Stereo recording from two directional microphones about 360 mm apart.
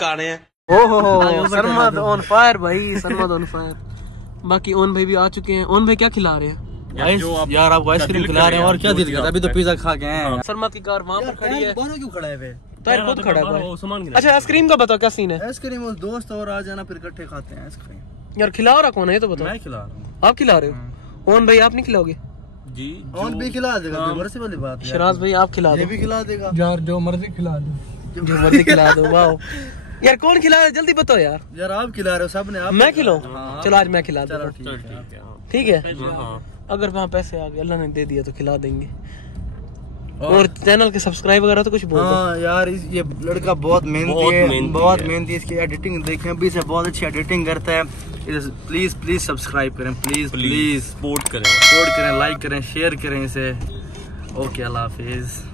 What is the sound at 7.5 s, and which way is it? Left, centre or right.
A man's voice, centre.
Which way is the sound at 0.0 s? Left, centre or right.
Centre.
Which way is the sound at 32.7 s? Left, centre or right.
Left.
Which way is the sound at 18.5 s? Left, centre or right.
Left.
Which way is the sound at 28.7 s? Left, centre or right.
Left.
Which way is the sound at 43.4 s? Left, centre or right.
Centre.